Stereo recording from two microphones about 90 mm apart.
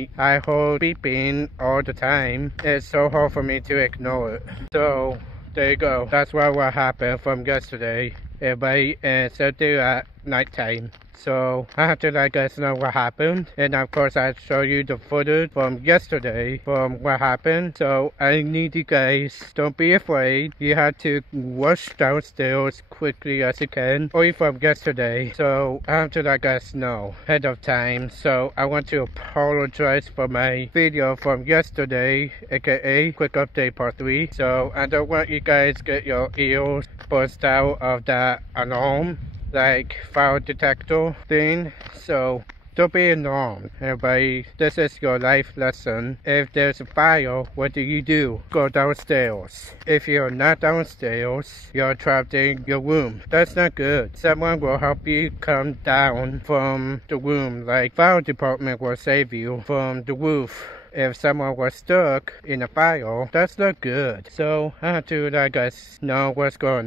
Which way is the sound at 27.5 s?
55° right (ahead or behind).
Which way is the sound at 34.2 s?
50° right (ahead or behind).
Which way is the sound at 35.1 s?
60° right (ahead or behind).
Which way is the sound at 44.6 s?
50° right (ahead or behind).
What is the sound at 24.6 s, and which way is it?
Speech, 40° right (ahead or behind).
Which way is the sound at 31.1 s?
30° right (ahead or behind).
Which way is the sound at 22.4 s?
40° right (ahead or behind).